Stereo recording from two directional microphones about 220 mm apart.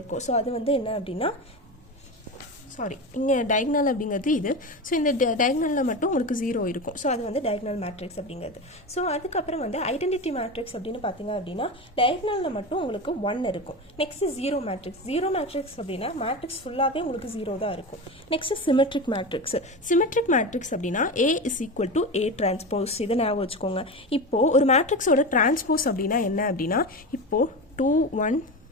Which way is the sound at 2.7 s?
35° left (ahead or behind).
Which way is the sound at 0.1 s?
30° left (ahead or behind).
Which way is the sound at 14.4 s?
30° left (ahead or behind).